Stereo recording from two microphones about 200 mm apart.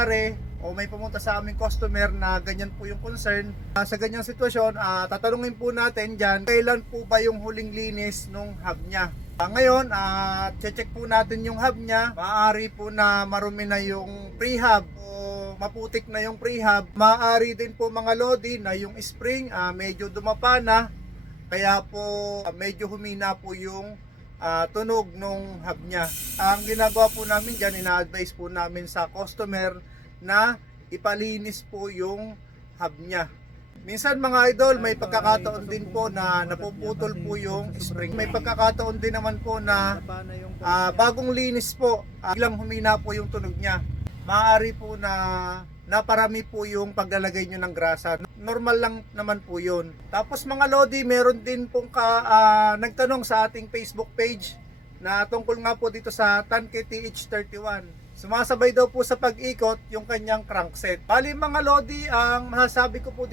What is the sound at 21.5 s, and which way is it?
Speech, 15° right (ahead or behind).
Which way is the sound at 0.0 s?
15° right (ahead or behind).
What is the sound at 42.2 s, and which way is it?
Speech, 15° right (ahead or behind).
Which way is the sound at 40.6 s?
15° right (ahead or behind).